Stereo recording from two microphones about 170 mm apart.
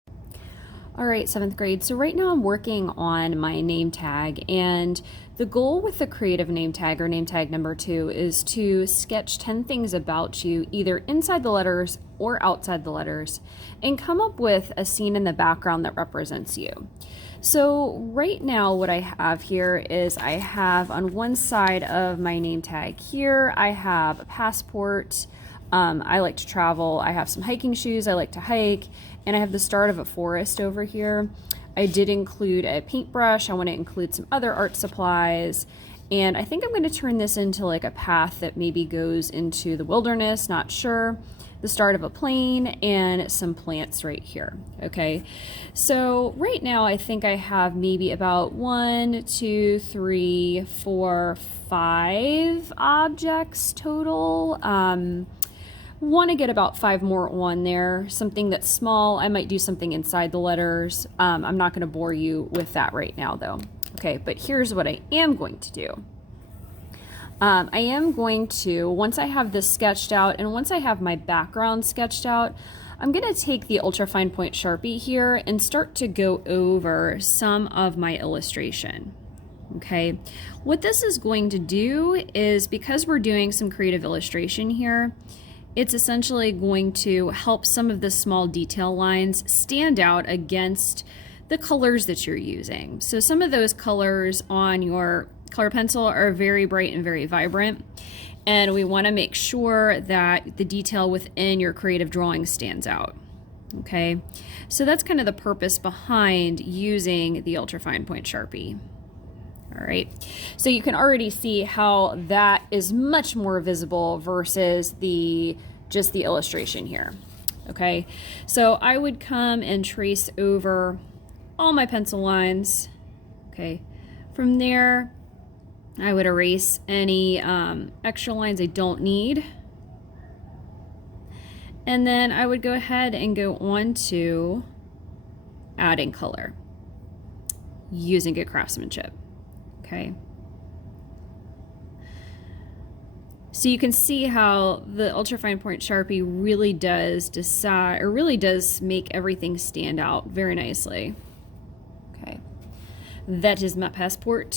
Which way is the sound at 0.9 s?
20° left (ahead or behind).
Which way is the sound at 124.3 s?
45° left (ahead or behind).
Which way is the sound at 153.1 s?
35° left (ahead or behind).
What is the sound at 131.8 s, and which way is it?
Speech, 45° left (ahead or behind).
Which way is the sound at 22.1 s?
15° left (ahead or behind).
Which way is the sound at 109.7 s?
45° left (ahead or behind).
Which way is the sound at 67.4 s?
15° left (ahead or behind).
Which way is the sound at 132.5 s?
45° left (ahead or behind).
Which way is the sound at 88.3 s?
50° left (ahead or behind).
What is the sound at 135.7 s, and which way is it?
Speech, 40° left (ahead or behind).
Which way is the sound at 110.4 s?
30° left (ahead or behind).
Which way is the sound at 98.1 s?
35° left (ahead or behind).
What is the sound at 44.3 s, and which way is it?
Speech, 30° left (ahead or behind).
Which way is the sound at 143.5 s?
45° left (ahead or behind).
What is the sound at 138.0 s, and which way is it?
A woman's voice, 45° left (ahead or behind).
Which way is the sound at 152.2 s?
30° left (ahead or behind).